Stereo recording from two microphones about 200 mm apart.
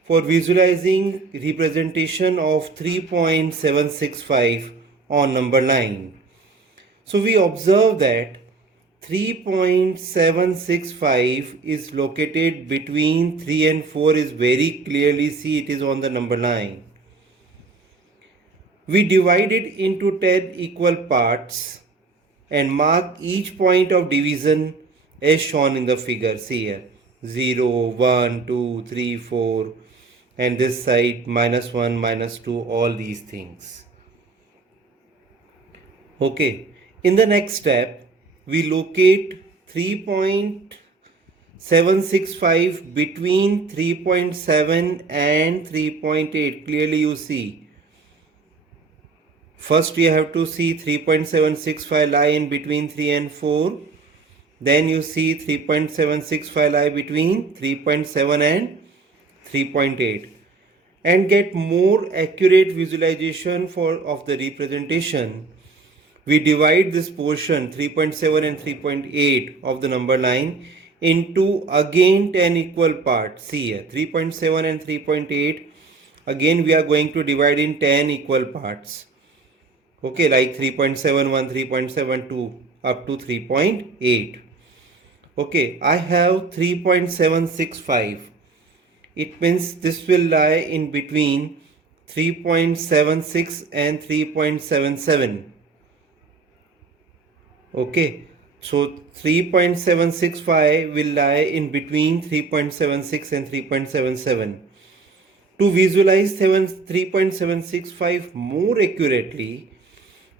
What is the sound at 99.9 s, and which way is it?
Speech, 55° right (ahead or behind).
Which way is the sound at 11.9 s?
40° right (ahead or behind).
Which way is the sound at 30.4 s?
50° right (ahead or behind).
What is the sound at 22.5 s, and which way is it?
A man's voice, 50° right (ahead or behind).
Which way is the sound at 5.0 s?
45° right (ahead or behind).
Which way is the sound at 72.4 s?
55° right (ahead or behind).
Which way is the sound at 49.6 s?
50° right (ahead or behind).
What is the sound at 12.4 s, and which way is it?
Speech, 55° right (ahead or behind).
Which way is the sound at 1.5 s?
50° right (ahead or behind).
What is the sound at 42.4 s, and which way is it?
Speech, 45° right (ahead or behind).